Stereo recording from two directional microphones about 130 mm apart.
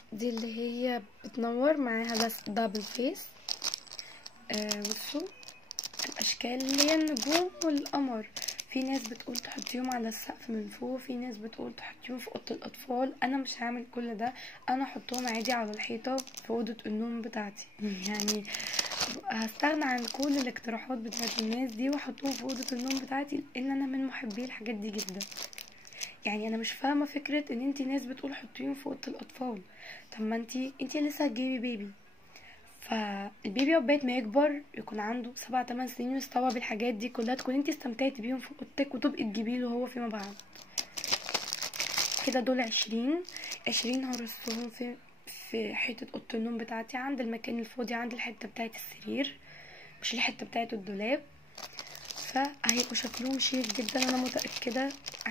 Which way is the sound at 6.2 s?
10° left (ahead or behind).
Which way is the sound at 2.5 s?
25° left (ahead or behind).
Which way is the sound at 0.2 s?
25° left (ahead or behind).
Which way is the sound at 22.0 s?
15° left (ahead or behind).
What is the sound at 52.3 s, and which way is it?
Speech, 20° left (ahead or behind).